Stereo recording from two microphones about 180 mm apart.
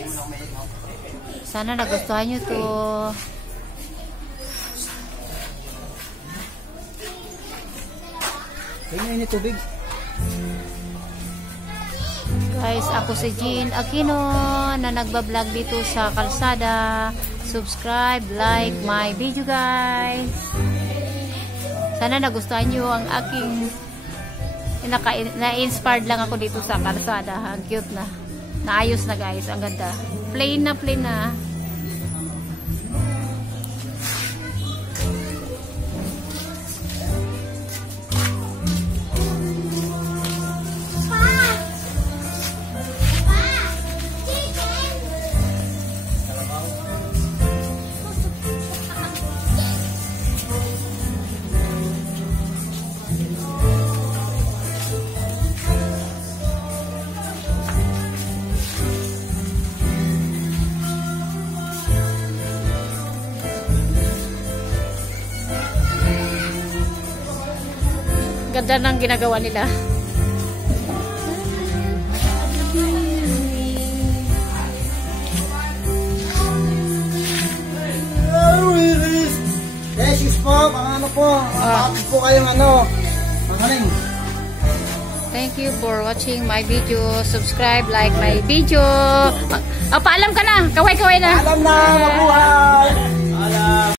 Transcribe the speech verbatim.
Sana nagustuhan nyo to. Tingnan yung tubig. Guys, ako si Jean Aquino na nagbablog dito sa kalsada. Subscribe, like my video guys. Sana nagustuhan nyo ang aking na-inspired lang ako dito sa kalsada. Ang cute na. Naayos na guys. Ang ganda. Plain na plain na. Ganda ng ginagawa nila. Beses po, mga ano po, ah. po kayong ano, magaling. Thank you for watching my video. Subscribe, like my video. Oh, paalam ka na. Kaway-kaway na. Paalam na, mabuhay. Paalam.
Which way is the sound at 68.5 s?
Centre (ahead or behind).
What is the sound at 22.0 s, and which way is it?
A woman's voice, 5° right (ahead or behind).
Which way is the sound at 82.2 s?
35° right (ahead or behind).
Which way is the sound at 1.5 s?
Centre (ahead or behind).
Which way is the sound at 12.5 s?
Centre (ahead or behind).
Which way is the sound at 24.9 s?
5° left (ahead or behind).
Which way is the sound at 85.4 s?
5° left (ahead or behind).